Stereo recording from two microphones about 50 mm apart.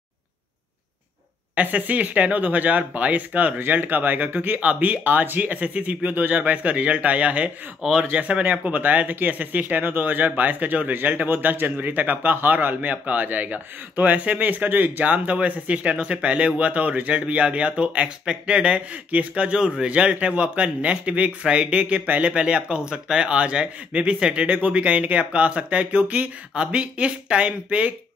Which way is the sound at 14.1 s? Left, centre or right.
Right.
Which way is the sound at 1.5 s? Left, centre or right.
Right.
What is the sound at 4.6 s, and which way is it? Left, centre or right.
Speech, right.